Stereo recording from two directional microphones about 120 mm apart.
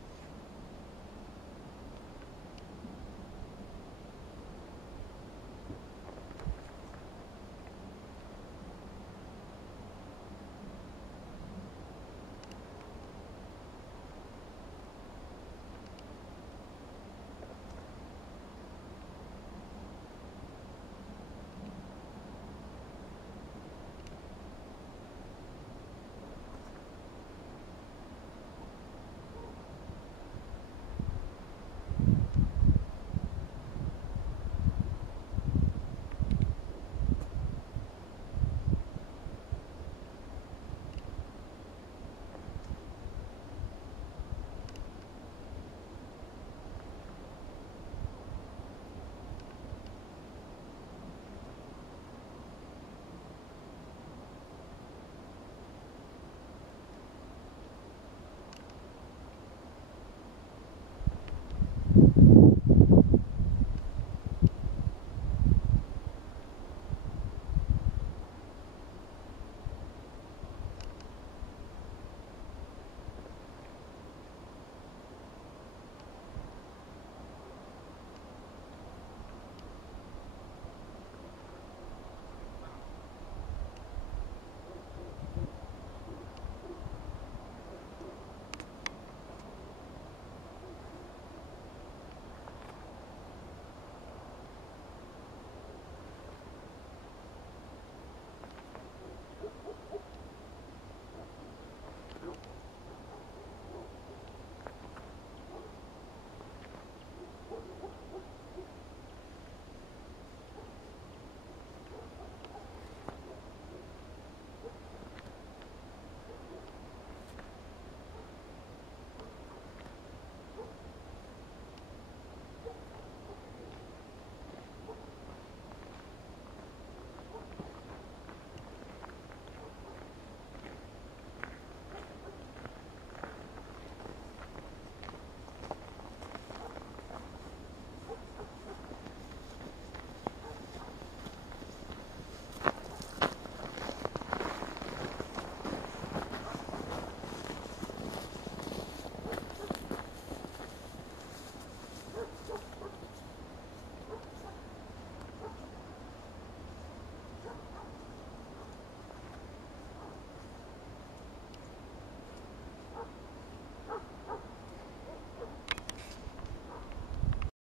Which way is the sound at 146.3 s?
25° left (ahead or behind).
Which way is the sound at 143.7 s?
30° right (ahead or behind).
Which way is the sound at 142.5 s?
30° right (ahead or behind).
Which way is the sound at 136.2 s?
25° right (ahead or behind).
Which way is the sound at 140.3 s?
30° right (ahead or behind).